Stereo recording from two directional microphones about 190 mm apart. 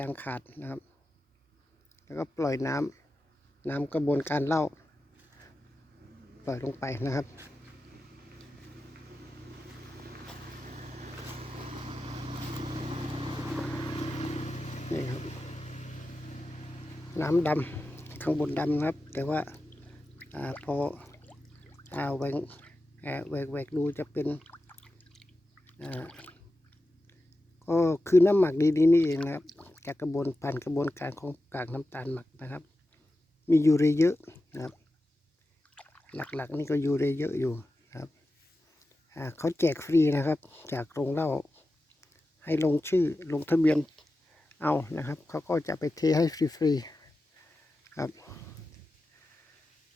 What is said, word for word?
ยางขาดนะครับแล้วก็ปล่อยน้ำน้ำกระบวนการเหล้าปล่อยลงไปนะครับนี่ครับน้ำดำข้างบนดำนะครับแต่ว่าอ่าพอเอาแหวกแหวกแหวกดูจะเป็นอ่าก็คือน้ำหมักดีๆนี่เองนะครับจากกระบวนผ่านกระบวนการของกากน้ำตาลหมักนะครับมียูเรียเยอะนะครับหลักๆนี่ก็ยูเรียเยอะอยู่นะครับอ่าเขาแจกฟรีนะครับจากโรงเหล้าให้ลงชื่อลงทะเบียนเอานะครับเขาก็จะไปเทให้ฟรีๆครับ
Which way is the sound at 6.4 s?
15° left (ahead or behind).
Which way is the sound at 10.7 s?
40° right (ahead or behind).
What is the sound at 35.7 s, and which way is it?
Speech, 5° left (ahead or behind).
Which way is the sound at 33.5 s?
15° left (ahead or behind).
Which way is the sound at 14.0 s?
30° left (ahead or behind).